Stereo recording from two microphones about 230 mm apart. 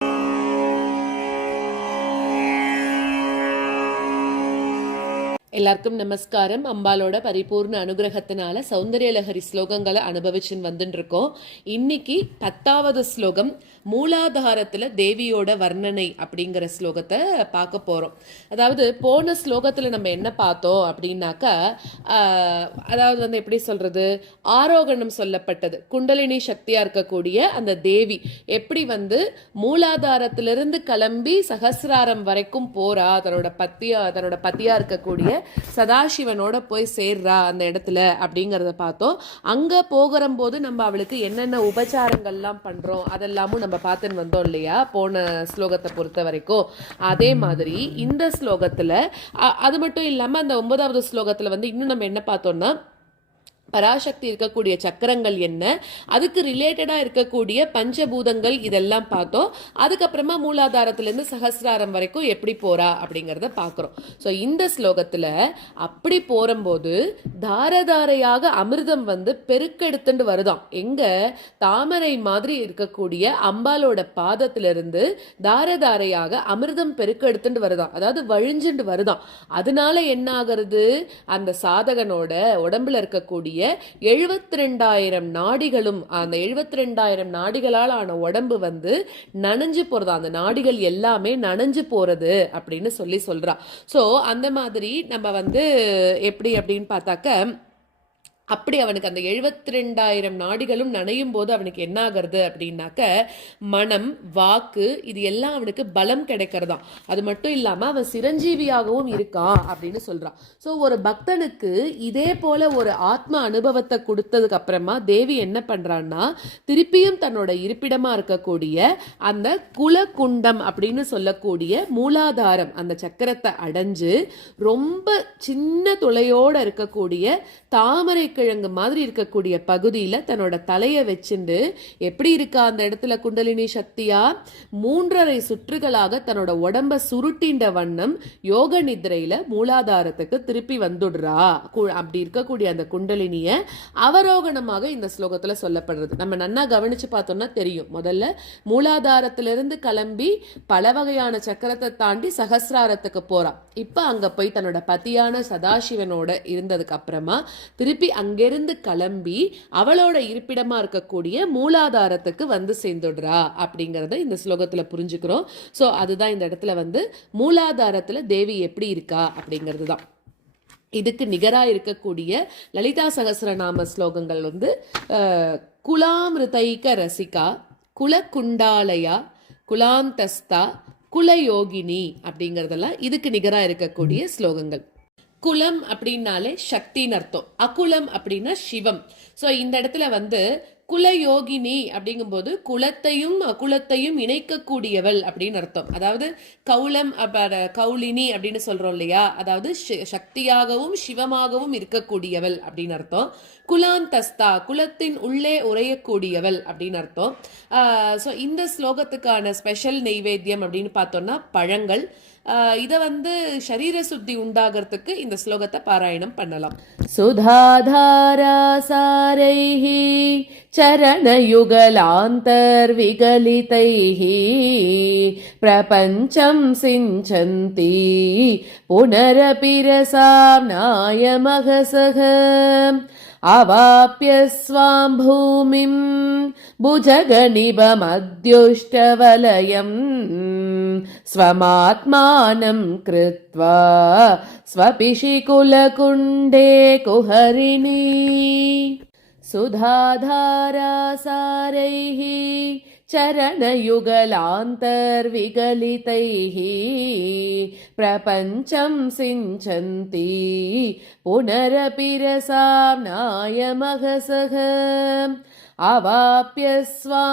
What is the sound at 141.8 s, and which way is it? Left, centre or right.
A woman's voice, centre.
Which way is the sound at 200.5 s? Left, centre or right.
Right.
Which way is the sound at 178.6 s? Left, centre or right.
Right.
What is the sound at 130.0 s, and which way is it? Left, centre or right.
A woman's voice, centre.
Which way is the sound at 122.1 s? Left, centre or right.
Centre.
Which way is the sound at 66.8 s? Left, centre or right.
Right.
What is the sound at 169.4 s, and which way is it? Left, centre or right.
Speech, right.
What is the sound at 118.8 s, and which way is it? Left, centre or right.
A woman's voice, right.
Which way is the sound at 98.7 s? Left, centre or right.
Right.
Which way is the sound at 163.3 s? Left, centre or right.
Right.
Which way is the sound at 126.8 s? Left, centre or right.
Right.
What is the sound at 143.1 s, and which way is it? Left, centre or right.
Speech, right.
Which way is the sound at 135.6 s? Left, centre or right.
Centre.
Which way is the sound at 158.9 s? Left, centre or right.
Right.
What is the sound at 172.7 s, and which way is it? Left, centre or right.
Speech, right.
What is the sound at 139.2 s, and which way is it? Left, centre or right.
A woman's voice, centre.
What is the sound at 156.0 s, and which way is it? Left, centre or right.
Speech, right.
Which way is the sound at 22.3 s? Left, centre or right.
Right.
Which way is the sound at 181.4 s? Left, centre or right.
Right.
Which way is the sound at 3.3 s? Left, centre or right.
Right.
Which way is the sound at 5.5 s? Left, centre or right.
Right.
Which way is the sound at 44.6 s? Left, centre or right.
Right.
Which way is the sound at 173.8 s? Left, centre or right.
Right.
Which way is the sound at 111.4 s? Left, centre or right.
Centre.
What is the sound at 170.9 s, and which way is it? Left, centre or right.
Speech, right.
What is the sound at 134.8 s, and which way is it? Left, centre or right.
A woman's voice, right.